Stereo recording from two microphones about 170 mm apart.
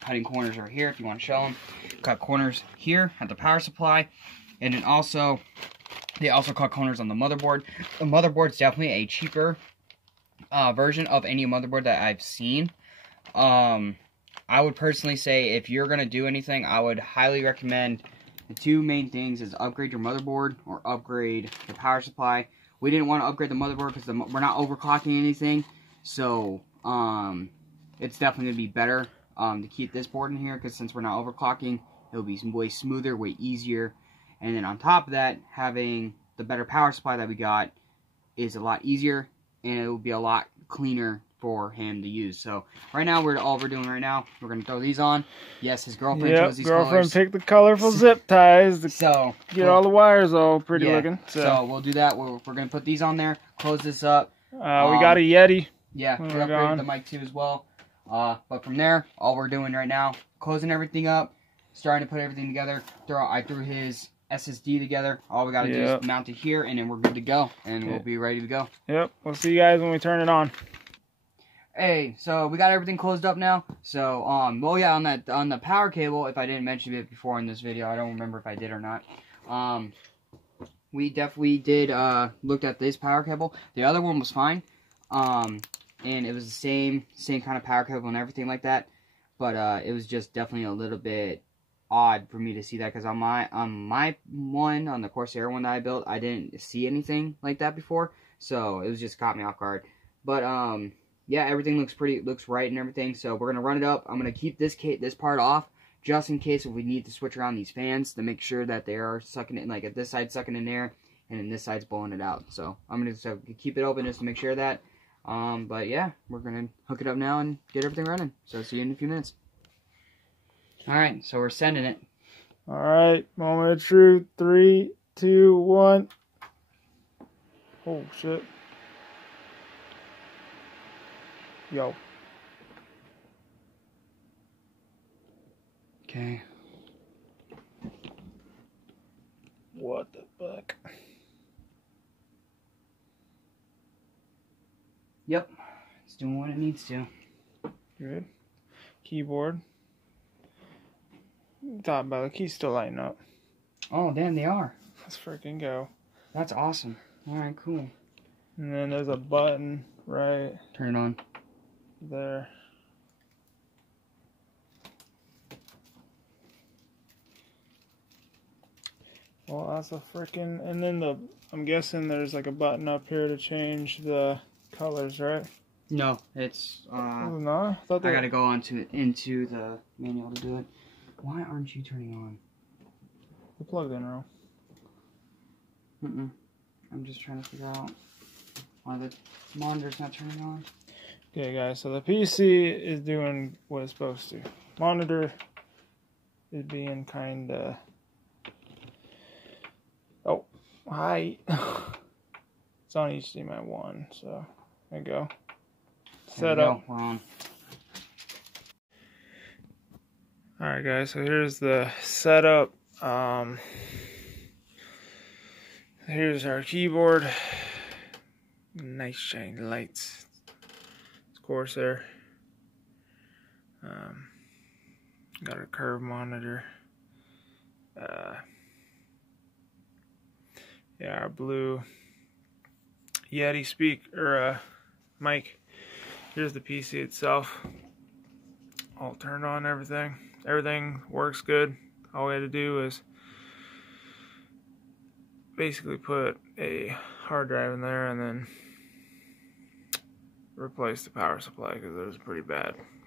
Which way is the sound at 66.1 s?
35° right (ahead or behind).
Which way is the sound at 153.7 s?
40° right (ahead or behind).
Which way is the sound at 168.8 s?
20° left (ahead or behind).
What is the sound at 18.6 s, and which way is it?
Speech, 20° right (ahead or behind).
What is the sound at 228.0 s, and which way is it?
Speech, 5° right (ahead or behind).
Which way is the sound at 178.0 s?
65° right (ahead or behind).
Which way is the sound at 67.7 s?
15° right (ahead or behind).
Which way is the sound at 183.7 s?
30° left (ahead or behind).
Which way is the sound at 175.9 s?
40° right (ahead or behind).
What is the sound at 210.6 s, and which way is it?
Speech, centre (ahead or behind).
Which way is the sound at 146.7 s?
50° right (ahead or behind).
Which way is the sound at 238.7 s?
10° left (ahead or behind).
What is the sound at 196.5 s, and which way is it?
Speech, 15° left (ahead or behind).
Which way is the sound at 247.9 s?
Centre (ahead or behind).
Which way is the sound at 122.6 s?
25° left (ahead or behind).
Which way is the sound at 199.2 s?
10° left (ahead or behind).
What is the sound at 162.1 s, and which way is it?
Speech, 10° left (ahead or behind).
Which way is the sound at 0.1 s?
50° right (ahead or behind).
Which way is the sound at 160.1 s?
35° left (ahead or behind).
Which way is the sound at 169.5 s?
15° left (ahead or behind).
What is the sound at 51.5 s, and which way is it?
Speech, 30° right (ahead or behind).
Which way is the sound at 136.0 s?
50° right (ahead or behind).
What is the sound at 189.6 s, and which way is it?
Speech, 45° right (ahead or behind).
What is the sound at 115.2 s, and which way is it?
Speech, 15° right (ahead or behind).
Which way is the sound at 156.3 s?
45° right (ahead or behind).